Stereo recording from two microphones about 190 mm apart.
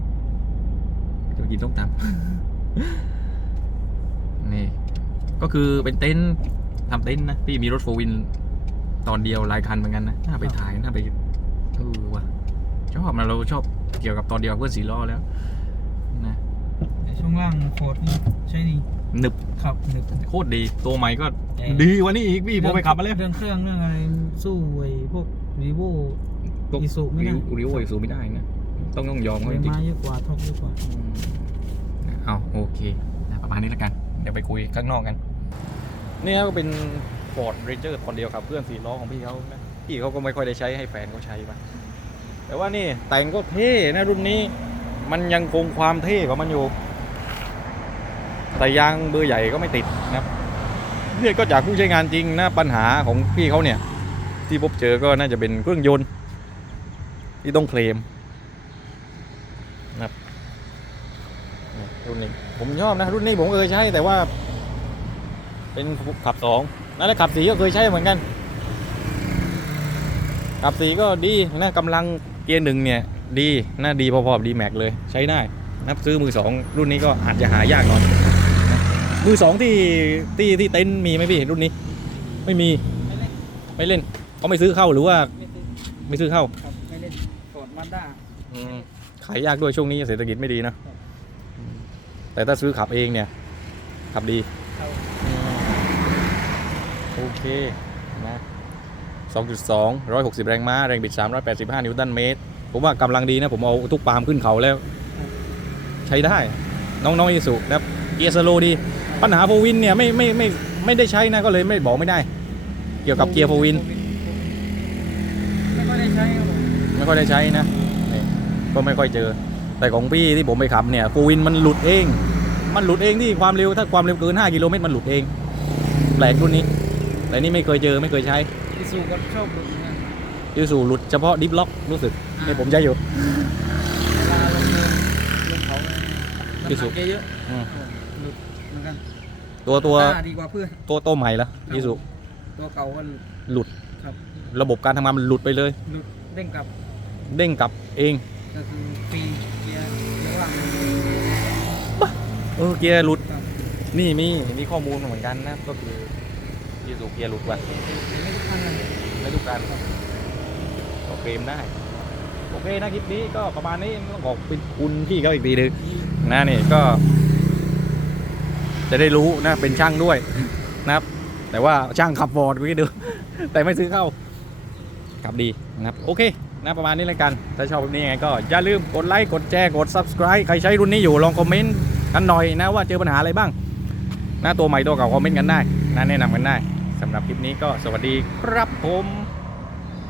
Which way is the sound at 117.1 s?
20° right (ahead or behind).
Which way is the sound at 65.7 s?
25° left (ahead or behind).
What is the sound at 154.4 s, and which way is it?
Speech, 10° left (ahead or behind).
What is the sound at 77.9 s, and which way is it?
Vehicle, 45° right (ahead or behind).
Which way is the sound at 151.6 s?
25° right (ahead or behind).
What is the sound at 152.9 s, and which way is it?
Speech, centre (ahead or behind).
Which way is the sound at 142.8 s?
60° right (ahead or behind).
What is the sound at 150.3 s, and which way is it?
Vehicle, 65° right (ahead or behind).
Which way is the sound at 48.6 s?
10° left (ahead or behind).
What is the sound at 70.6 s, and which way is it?
Speech, 25° left (ahead or behind).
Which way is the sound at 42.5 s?
5° left (ahead or behind).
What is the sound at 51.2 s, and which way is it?
Speech, centre (ahead or behind).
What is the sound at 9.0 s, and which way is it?
Speech, 15° left (ahead or behind).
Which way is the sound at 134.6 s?
65° right (ahead or behind).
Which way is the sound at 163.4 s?
5° left (ahead or behind).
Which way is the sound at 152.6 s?
15° right (ahead or behind).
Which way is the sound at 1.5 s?
20° left (ahead or behind).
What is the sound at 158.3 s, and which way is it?
Speech, 60° right (ahead or behind).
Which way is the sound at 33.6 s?
40° left (ahead or behind).